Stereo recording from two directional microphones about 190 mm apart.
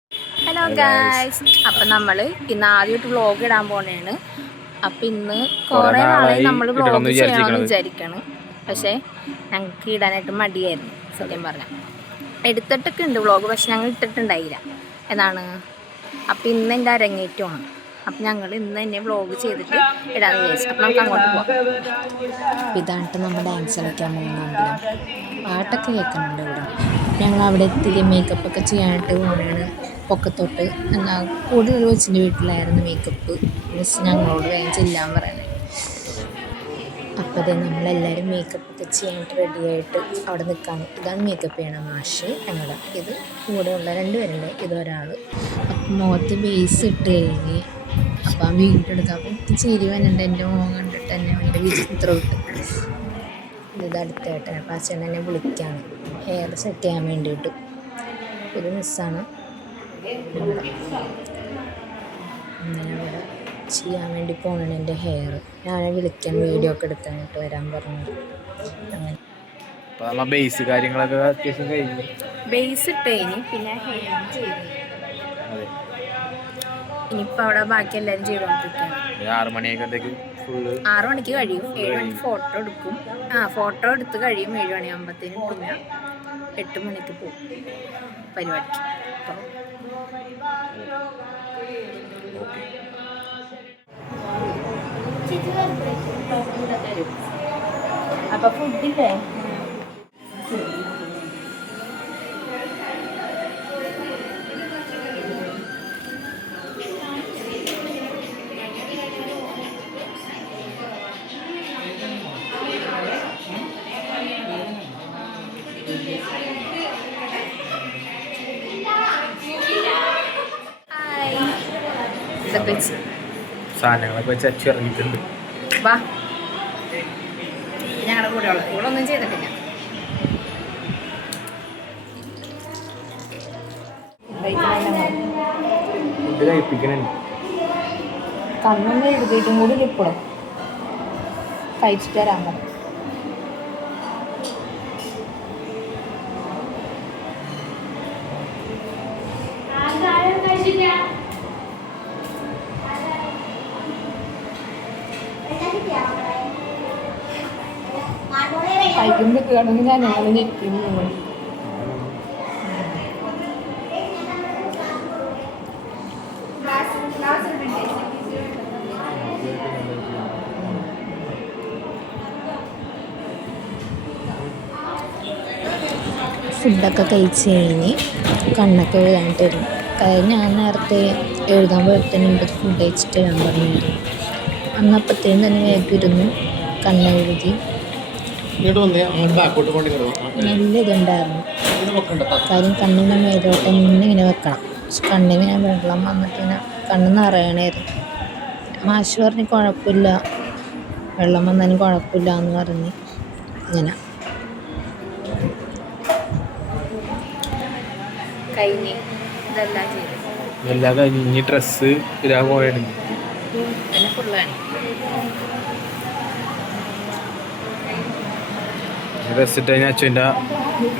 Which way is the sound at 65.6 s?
15° right (ahead or behind).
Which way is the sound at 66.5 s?
20° right (ahead or behind).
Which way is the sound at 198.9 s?
30° right (ahead or behind).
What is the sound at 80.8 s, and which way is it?
A woman's voice, 20° right (ahead or behind).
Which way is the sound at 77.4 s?
15° right (ahead or behind).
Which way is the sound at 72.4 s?
15° right (ahead or behind).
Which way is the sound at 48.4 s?
20° right (ahead or behind).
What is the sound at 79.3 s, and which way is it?
Speech, 5° left (ahead or behind).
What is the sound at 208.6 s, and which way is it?
A woman's voice, 15° right (ahead or behind).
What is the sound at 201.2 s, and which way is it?
Speech, 30° right (ahead or behind).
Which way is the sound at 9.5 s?
10° right (ahead or behind).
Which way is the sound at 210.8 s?
5° left (ahead or behind).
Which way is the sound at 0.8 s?
15° right (ahead or behind).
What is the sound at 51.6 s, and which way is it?
Speech, centre (ahead or behind).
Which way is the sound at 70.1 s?
Centre (ahead or behind).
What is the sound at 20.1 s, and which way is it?
A woman's voice, 20° right (ahead or behind).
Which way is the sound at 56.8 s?
20° right (ahead or behind).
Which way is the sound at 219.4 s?
10° left (ahead or behind).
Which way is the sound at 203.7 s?
30° right (ahead or behind).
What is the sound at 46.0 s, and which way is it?
Speech, 25° right (ahead or behind).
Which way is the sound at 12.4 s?
20° right (ahead or behind).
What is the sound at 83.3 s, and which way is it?
A woman's voice, 15° right (ahead or behind).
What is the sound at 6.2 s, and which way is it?
Speech, 5° left (ahead or behind).